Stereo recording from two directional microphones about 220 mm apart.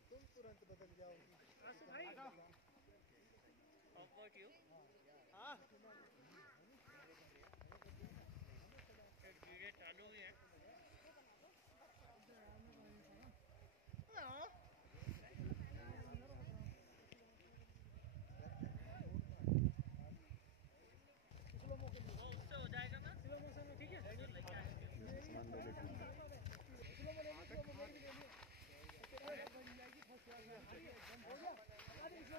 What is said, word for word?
तुम तुरंत बदल जाओगी। हाँ वीडियो चालू हुई है। उससे हो जाएगा ना स्लो मोशन में, ठीक है। Slow motion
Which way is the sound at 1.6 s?
55° left (ahead or behind).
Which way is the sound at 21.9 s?
25° left (ahead or behind).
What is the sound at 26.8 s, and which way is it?
Sheep, 50° right (ahead or behind).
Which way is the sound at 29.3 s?
50° right (ahead or behind).